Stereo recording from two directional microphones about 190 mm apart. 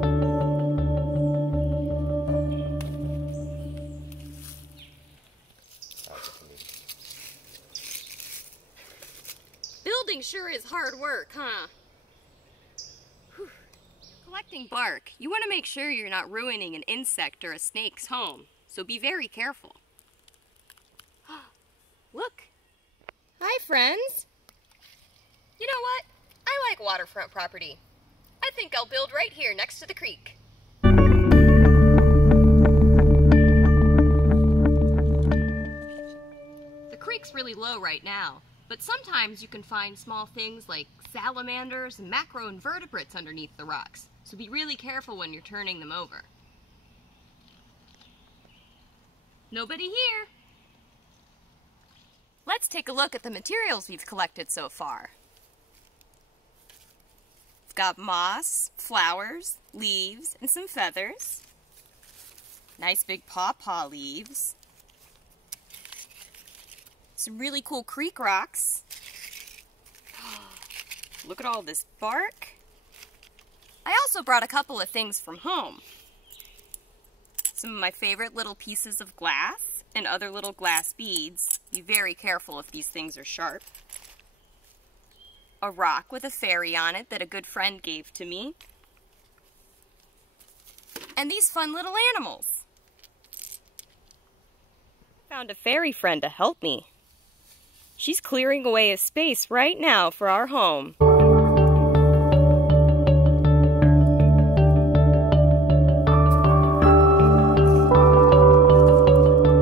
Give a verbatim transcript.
Building sure is hard work, huh? Whew. Collecting bark, you want to make sure you're not ruining an insect or a snake's home, so be very careful. Look! Hi, friends! You know what? I like waterfront property. I think I'll build right here next to the creek. The creek's really low right now, but sometimes you can find small things like salamanders and macroinvertebrates underneath the rocks, so be really careful when you're turning them over. Nobody here! Let's take a look at the materials we've collected so far. We've got moss, flowers, leaves, and some feathers. Nice big pawpaw leaves. Some really cool creek rocks. Look at all this bark. I also brought a couple of things from home. Some of my favorite little pieces of glass and other little glass beads. Be very careful if these things are sharp. A rock with a fairy on it that a good friend gave to me. And these fun little animals. Found a fairy friend to help me. She's clearing away a space right now for our home.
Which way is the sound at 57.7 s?
15° left (ahead or behind).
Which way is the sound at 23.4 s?
55° right (ahead or behind).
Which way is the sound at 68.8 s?
Centre (ahead or behind).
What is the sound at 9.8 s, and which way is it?
Speech, 15° left (ahead or behind).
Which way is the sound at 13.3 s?
10° left (ahead or behind).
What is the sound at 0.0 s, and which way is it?
Music, centre (ahead or behind).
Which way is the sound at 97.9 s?
10° left (ahead or behind).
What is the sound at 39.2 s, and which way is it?
Speech, 20° left (ahead or behind).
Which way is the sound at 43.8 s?
20° left (ahead or behind).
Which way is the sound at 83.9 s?
5° right (ahead or behind).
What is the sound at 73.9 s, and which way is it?
Speech, 20° left (ahead or behind).